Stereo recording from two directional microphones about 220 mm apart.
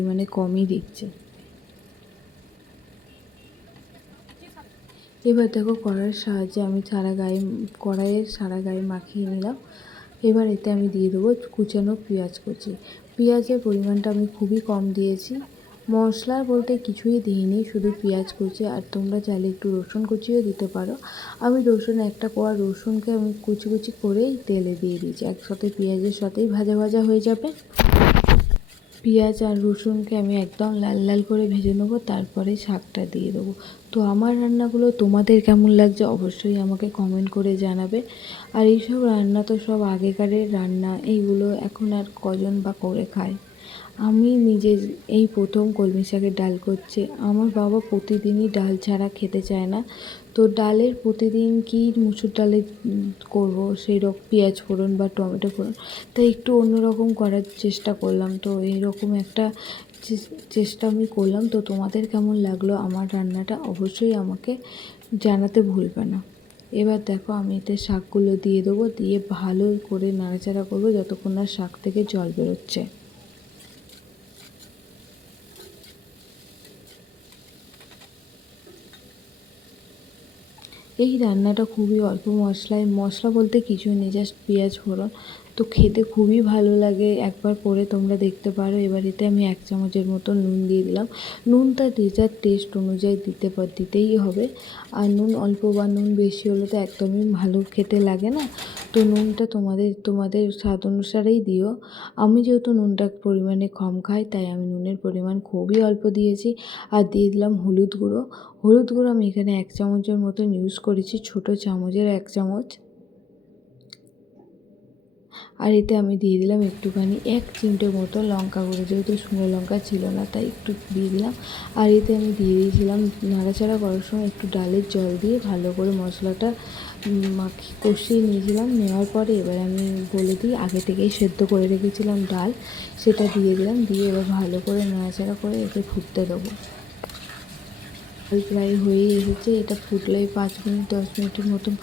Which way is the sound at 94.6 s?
20° left (ahead or behind).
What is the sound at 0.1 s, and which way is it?
Speech, 20° left (ahead or behind).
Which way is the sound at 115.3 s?
25° left (ahead or behind).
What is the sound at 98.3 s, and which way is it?
Speech, 15° left (ahead or behind).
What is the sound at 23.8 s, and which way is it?
Speech, 15° left (ahead or behind).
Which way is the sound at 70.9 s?
20° left (ahead or behind).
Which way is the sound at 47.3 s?
20° left (ahead or behind).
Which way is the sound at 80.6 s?
20° left (ahead or behind).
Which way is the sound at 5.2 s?
15° left (ahead or behind).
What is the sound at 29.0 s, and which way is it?
A woman's voice, 25° left (ahead or behind).